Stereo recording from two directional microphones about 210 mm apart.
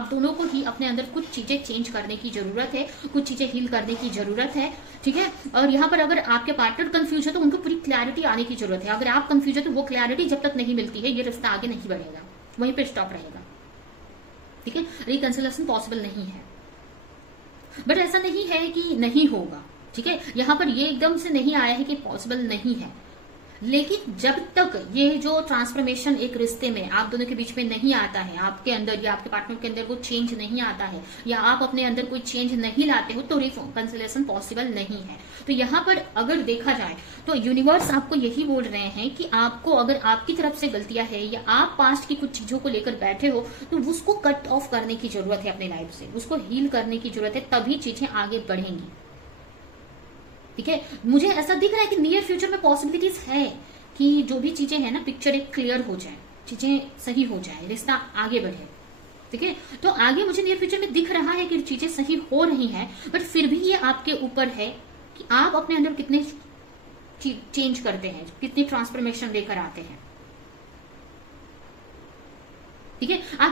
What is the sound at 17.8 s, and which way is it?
A woman's voice, 50° right (ahead or behind).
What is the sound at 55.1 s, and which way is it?
A woman's voice, 50° right (ahead or behind).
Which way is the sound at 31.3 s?
55° right (ahead or behind).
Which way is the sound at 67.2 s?
50° right (ahead or behind).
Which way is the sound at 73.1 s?
55° right (ahead or behind).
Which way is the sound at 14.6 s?
50° right (ahead or behind).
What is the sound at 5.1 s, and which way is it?
A woman's voice, 50° right (ahead or behind).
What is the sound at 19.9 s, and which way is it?
A woman's voice, 50° right (ahead or behind).